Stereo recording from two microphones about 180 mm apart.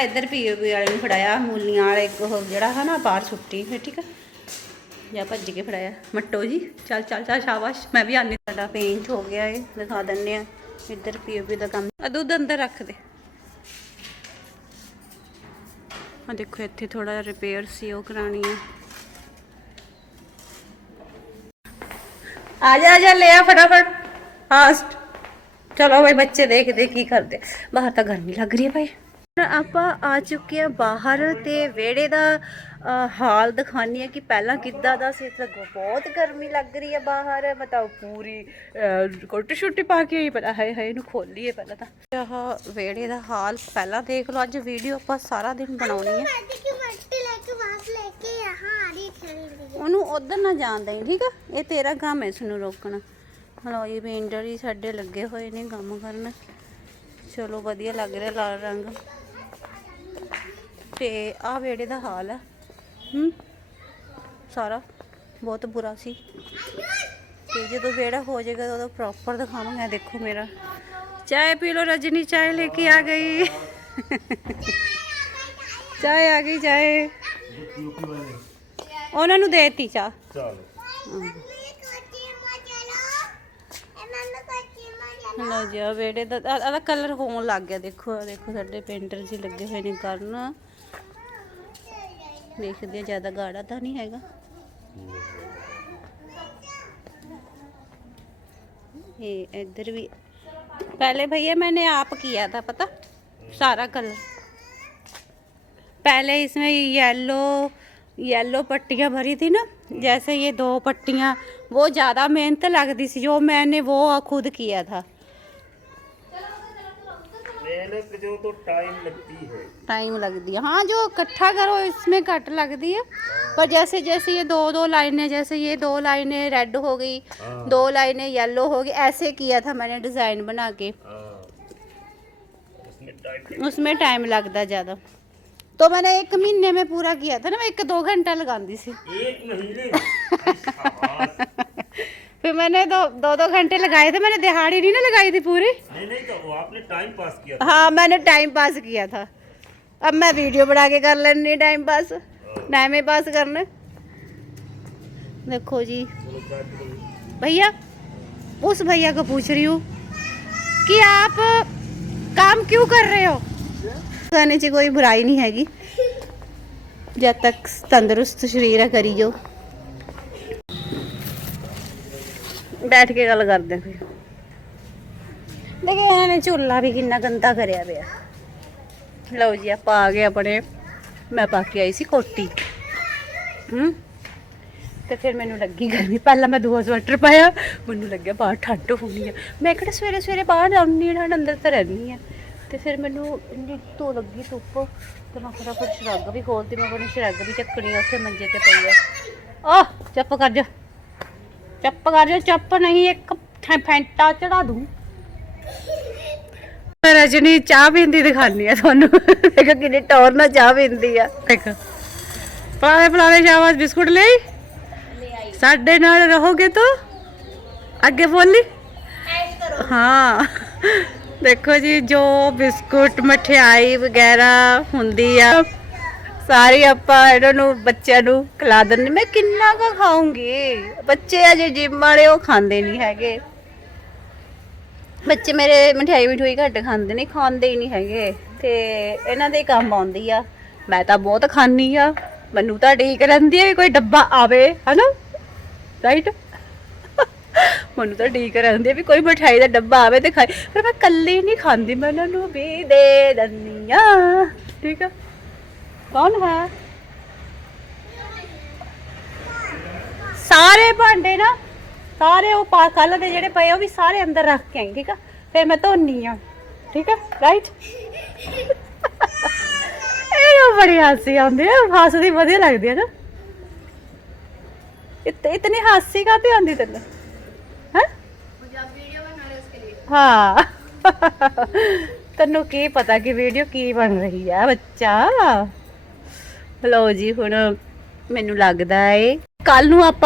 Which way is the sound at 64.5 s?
Centre (ahead or behind).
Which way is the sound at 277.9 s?
10° right (ahead or behind).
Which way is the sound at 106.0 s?
5° right (ahead or behind).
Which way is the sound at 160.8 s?
5° right (ahead or behind).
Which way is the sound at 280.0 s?
5° right (ahead or behind).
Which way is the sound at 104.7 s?
50° right (ahead or behind).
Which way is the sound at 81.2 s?
40° left (ahead or behind).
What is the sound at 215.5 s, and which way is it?
A woman's voice, 5° right (ahead or behind).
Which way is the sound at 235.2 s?
Centre (ahead or behind).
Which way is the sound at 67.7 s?
15° right (ahead or behind).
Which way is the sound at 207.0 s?
Centre (ahead or behind).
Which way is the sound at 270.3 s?
5° right (ahead or behind).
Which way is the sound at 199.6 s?
5° right (ahead or behind).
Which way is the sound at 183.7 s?
10° right (ahead or behind).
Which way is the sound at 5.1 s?
Centre (ahead or behind).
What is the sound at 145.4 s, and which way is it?
A woman's voice, 5° left (ahead or behind).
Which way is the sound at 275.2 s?
10° right (ahead or behind).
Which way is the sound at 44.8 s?
10° right (ahead or behind).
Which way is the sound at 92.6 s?
Centre (ahead or behind).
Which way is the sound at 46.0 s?
65° right (ahead or behind).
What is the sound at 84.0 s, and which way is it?
Child singing, 5° left (ahead or behind).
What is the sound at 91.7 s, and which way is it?
Children playing, 30° right (ahead or behind).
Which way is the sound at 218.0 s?
5° right (ahead or behind).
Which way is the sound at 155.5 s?
15° right (ahead or behind).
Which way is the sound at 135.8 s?
20° right (ahead or behind).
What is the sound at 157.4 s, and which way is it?
A woman's voice, 10° right (ahead or behind).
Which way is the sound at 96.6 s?
50° right (ahead or behind).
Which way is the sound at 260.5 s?
Centre (ahead or behind).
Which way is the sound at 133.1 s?
55° right (ahead or behind).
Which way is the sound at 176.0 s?
20° right (ahead or behind).